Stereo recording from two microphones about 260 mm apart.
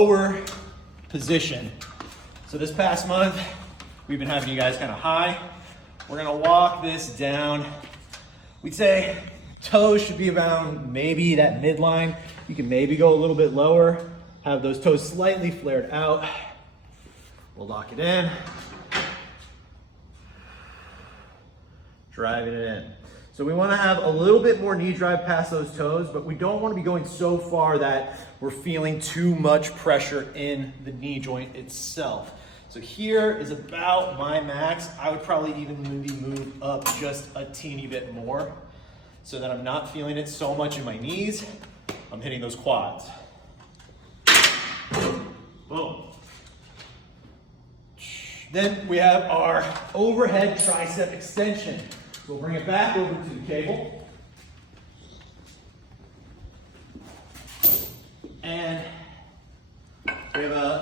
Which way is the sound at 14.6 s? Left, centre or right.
Centre.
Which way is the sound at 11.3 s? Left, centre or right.
Right.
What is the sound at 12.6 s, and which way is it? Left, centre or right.
A man's voice, right.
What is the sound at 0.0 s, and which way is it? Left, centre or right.
A man's voice, centre.